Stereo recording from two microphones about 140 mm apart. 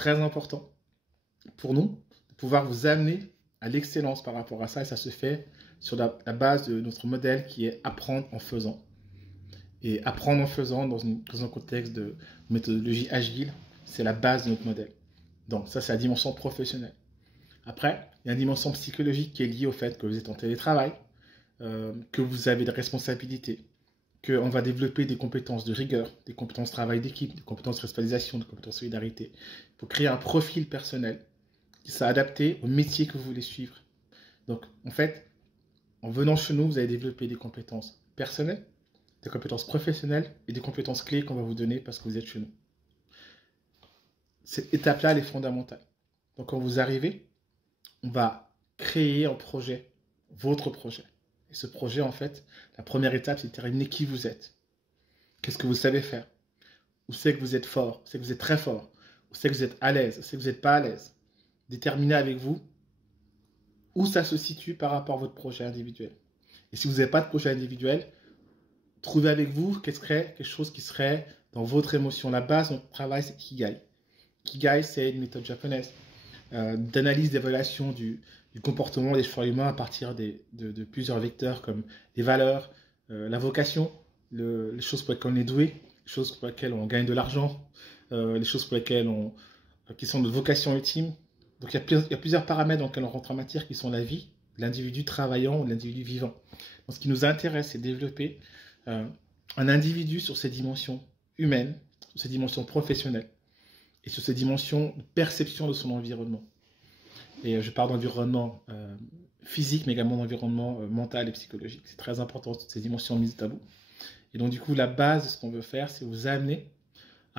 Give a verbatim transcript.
très important pour nous de pouvoir vous amener à l'excellence par rapport à ça. Et ça se fait sur la, la base de notre modèle qui est apprendre en faisant. Et apprendre en faisant dans, une, dans un contexte de méthodologie agile, c'est la base de notre modèle. Donc ça, c'est la dimension professionnelle. Après, il y a une dimension psychologique qui est liée au fait que vous êtes en télétravail, euh, que vous avez des responsabilités, qu'on va développer des compétences de rigueur, des compétences de travail d'équipe, des compétences de responsabilisation, des compétences de solidarité, pour créer un profil personnel qui sera adapté au métier que vous voulez suivre. Donc, en fait, en venant chez nous, vous allez développer des compétences personnelles, des compétences professionnelles et des compétences clés qu'on va vous donner parce que vous êtes chez nous. Cette étape-là, elle est fondamentale. Donc, quand vous arrivez, on va créer un projet, votre projet. Et ce projet, en fait, la première étape, c'est de déterminer qui vous êtes. Qu'est-ce que vous savez faire? Où c'est que vous êtes fort? Où c'est que vous êtes très fort? Où c'est que vous êtes à l'aise? Où c'est que vous n'êtes pas à l'aise? Déterminer avec vous où ça se situe par rapport à votre projet individuel. Et si vous n'avez pas de projet individuel, trouvez avec vous qu'est-ce serait quelque chose qui serait dans votre émotion. La base de notre travail, c'est Ikigai. Ikigai, c'est une méthode japonaise euh, d'analyse, d'évaluation du, du comportement des choix humains à partir des, de, de plusieurs vecteurs comme les valeurs, euh, la vocation, le, les choses pour lesquelles on est doué, les choses pour lesquelles on gagne de l'argent, euh, les choses pour lesquelles on, euh, qui sont notre vocation ultime. Donc il y, a plusieurs, il y a plusieurs paramètres dans lesquels on rentre en matière qui sont la vie, l'individu travaillant ou l'individu vivant. Donc ce qui nous intéresse, c'est de développer euh, un individu sur ses dimensions humaines, sur ses dimensions professionnelles et sur ses dimensions de perception de son environnement. Et je parle d'environnement euh, physique, mais également d'environnement euh, mental et psychologique. C'est très important, toutes ces dimensions mises à bout. Et donc, du coup, la base de ce qu'on veut faire, c'est vous amener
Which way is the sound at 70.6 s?
15° left (ahead or behind).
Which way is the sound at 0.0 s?
15° left (ahead or behind).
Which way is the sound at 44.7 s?
15° left (ahead or behind).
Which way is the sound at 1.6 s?
15° left (ahead or behind).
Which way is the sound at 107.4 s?
10° left (ahead or behind).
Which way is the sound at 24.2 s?
15° left (ahead or behind).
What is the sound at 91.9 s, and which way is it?
Speech, 15° left (ahead or behind).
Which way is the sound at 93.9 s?
10° left (ahead or behind).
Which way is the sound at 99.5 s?
15° left (ahead or behind).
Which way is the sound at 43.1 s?
15° left (ahead or behind).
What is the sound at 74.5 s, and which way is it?
Speech, 15° left (ahead or behind).